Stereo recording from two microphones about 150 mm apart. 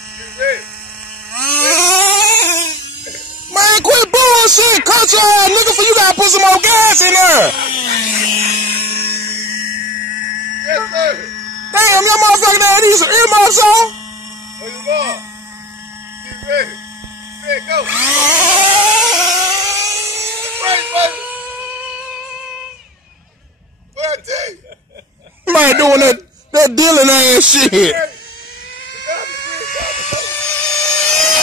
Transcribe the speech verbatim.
Man, quit bullshit, country ass nigga, for you gotta put some more gas in there. Yes, sir. Damn, your motherfucking ass needs some earmuffs on. Oh, you are. Get ready. Ready, go. Right, buddy. What I tell you? Man doing that, that dealing ass shit.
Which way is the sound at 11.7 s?
20° right (ahead or behind).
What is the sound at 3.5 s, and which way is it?
Music, 25° right (ahead or behind).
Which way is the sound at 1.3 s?
10° left (ahead or behind).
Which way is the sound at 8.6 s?
90° right.